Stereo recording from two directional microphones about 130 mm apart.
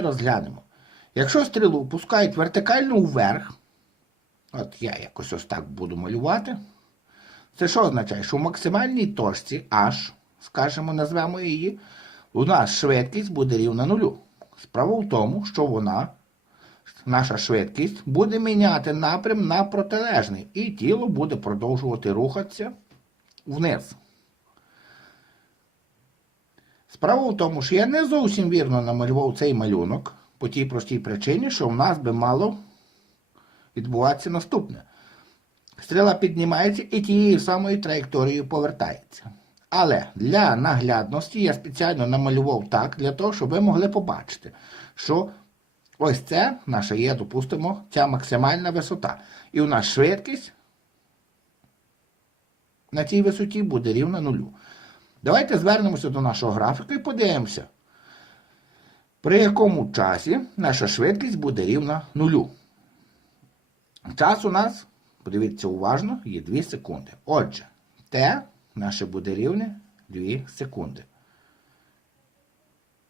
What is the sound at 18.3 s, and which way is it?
Speech, 35° right (ahead or behind).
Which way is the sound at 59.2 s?
40° right (ahead or behind).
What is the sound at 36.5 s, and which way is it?
Speech, 35° right (ahead or behind).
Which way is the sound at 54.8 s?
35° right (ahead or behind).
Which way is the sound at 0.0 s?
35° right (ahead or behind).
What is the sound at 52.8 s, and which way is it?
Speech, 35° right (ahead or behind).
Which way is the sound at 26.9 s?
35° right (ahead or behind).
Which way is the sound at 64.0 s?
35° right (ahead or behind).